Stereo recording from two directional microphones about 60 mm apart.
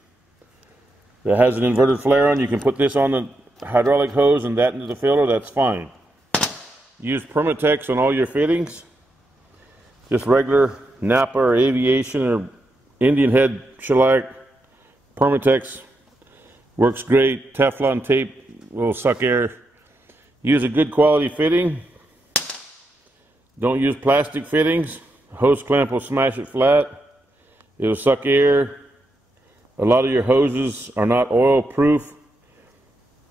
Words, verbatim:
that has an inverted flare on, you can put this on the hydraulic hose and that into the filler, that's fine. Use Permatex on all your fittings. Just regular Napa or Aviation or Indian head shellac. Permatex works great. Teflon tape will suck air. Use a good quality fitting. Don't use plastic fittings. A hose clamp will smash it flat. It will suck air. A lot of your hoses are not oil proof.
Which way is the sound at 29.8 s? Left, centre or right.
Right.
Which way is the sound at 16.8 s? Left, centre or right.
Right.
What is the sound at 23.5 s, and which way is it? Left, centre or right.
A man's voice, right.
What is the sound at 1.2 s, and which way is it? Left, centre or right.
Speech, right.